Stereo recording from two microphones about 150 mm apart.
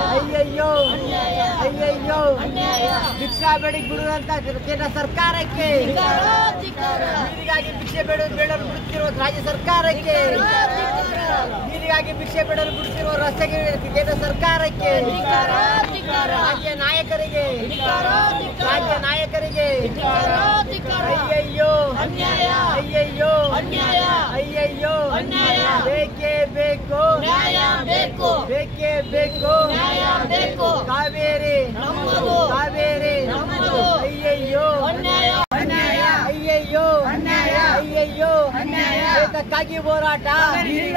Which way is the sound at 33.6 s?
50° right (ahead or behind).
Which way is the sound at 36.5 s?
40° right (ahead or behind).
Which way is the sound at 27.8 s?
50° right (ahead or behind).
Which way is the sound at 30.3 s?
55° right (ahead or behind).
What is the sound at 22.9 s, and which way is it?
Vehicle, 15° right (ahead or behind).